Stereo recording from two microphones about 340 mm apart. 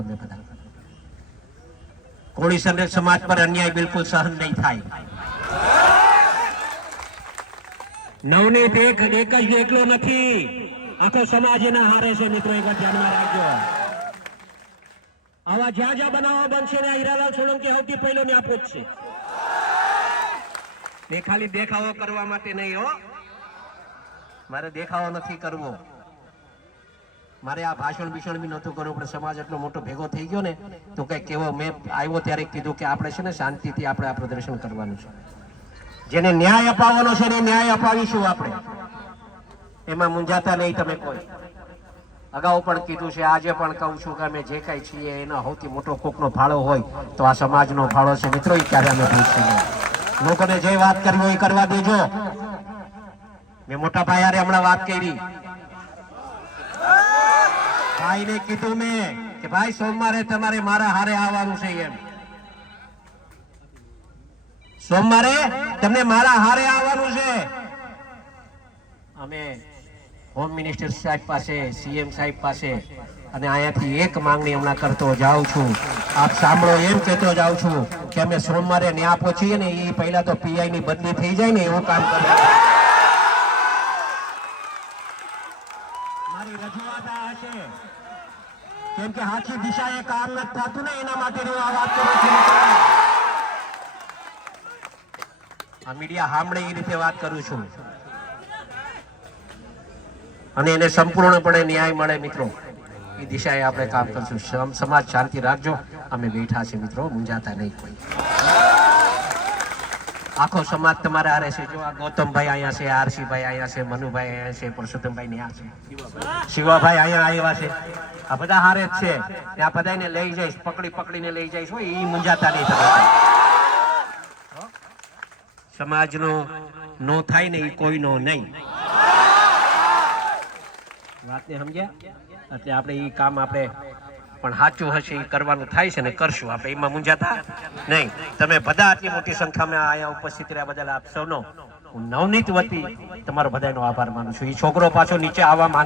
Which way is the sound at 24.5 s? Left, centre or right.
Centre.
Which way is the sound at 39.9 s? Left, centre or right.
Centre.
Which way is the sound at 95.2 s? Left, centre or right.
Centre.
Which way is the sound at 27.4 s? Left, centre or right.
Centre.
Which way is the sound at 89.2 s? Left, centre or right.
Centre.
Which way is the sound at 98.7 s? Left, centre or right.
Right.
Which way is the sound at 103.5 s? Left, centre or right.
Centre.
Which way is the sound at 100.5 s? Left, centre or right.
Centre.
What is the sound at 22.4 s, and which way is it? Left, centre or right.
A man's voice, centre.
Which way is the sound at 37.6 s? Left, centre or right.
Centre.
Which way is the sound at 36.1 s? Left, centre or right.
Centre.